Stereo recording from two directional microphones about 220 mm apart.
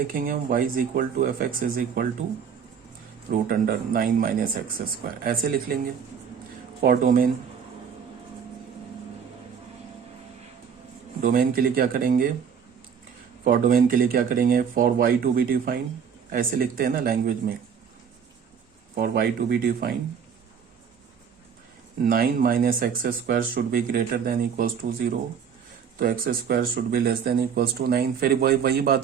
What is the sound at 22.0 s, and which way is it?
Speech, 40° right (ahead or behind).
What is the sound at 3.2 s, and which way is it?
Speech, 40° right (ahead or behind).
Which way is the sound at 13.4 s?
40° right (ahead or behind).